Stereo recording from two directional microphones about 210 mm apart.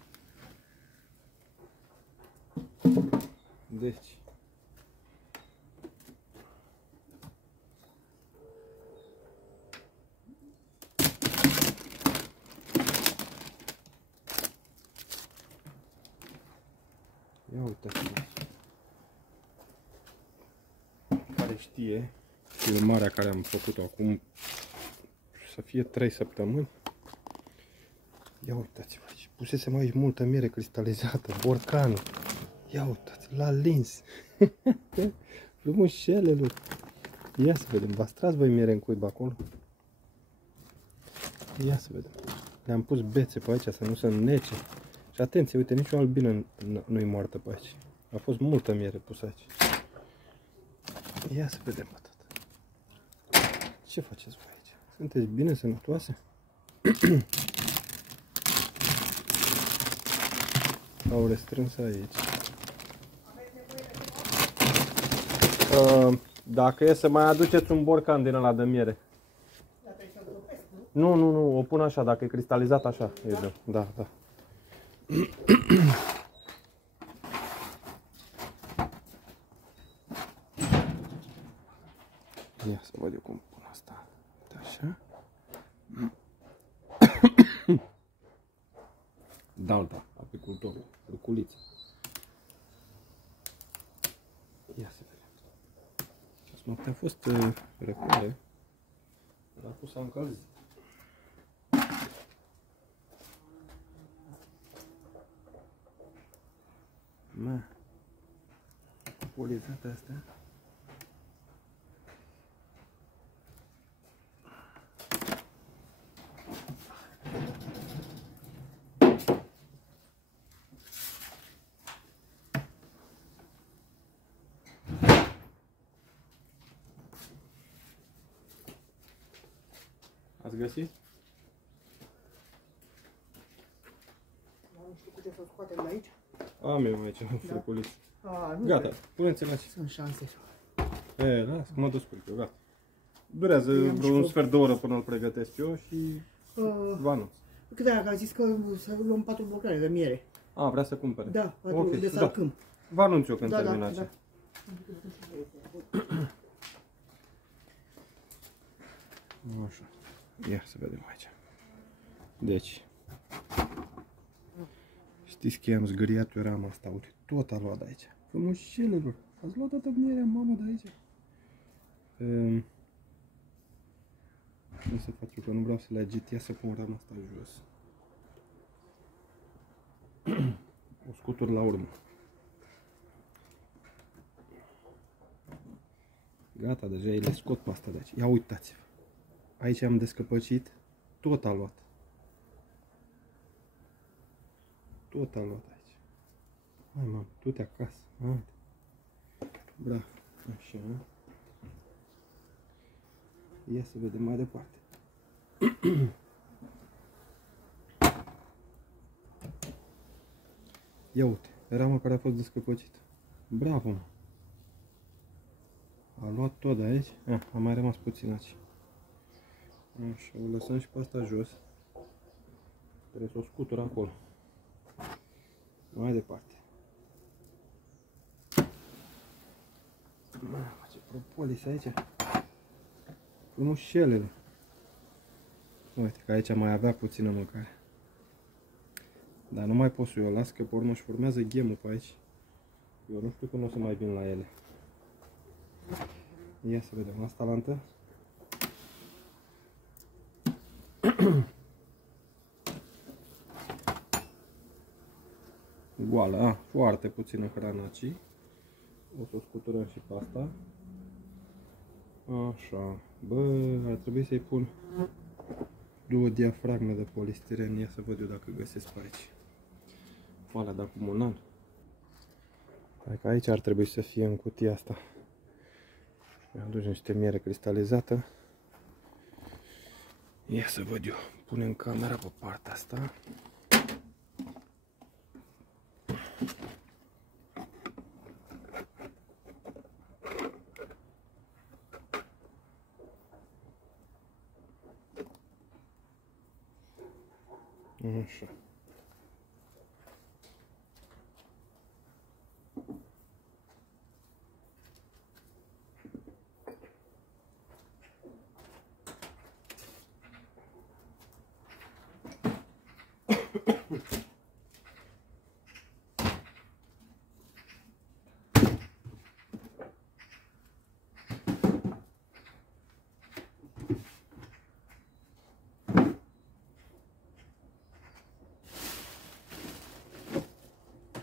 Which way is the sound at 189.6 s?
45° right (ahead or behind).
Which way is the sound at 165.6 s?
50° right (ahead or behind).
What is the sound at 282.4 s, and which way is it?
Speech, 15° right (ahead or behind).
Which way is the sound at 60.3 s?
5° right (ahead or behind).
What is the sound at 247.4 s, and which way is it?
Speech, 30° right (ahead or behind).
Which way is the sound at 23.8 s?
60° right (ahead or behind).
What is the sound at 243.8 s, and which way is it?
Speech, 35° right (ahead or behind).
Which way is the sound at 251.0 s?
15° right (ahead or behind).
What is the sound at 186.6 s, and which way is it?
Speech, 35° right (ahead or behind).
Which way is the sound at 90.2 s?
35° right (ahead or behind).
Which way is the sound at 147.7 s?
40° right (ahead or behind).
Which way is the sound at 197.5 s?
35° right (ahead or behind).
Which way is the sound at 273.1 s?
15° right (ahead or behind).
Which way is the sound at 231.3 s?
30° right (ahead or behind).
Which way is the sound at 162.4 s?
30° right (ahead or behind).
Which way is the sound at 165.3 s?
35° right (ahead or behind).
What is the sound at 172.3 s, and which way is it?
Speech, 45° right (ahead or behind).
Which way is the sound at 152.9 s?
10° right (ahead or behind).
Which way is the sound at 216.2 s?
40° right (ahead or behind).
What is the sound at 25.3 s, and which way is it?
Speech, 5° right (ahead or behind).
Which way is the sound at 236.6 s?
50° right (ahead or behind).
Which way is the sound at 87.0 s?
15° right (ahead or behind).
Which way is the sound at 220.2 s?
55° right (ahead or behind).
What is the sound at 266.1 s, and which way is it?
Speech, 45° right (ahead or behind).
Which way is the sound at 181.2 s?
45° right (ahead or behind).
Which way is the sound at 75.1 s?
35° right (ahead or behind).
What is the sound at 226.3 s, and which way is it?
Speech, 35° right (ahead or behind).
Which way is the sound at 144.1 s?
10° right (ahead or behind).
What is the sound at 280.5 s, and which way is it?
Speech, 35° right (ahead or behind).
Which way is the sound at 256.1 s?
40° right (ahead or behind).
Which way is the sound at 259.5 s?
30° right (ahead or behind).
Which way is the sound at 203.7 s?
30° right (ahead or behind).